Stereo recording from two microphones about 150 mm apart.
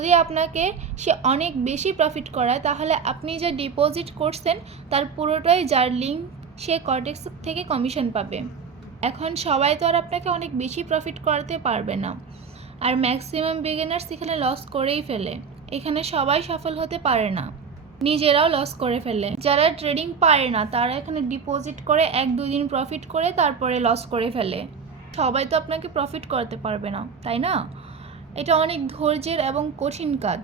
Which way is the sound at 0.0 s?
50° right (ahead or behind).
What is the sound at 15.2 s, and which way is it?
A woman's voice, 45° right (ahead or behind).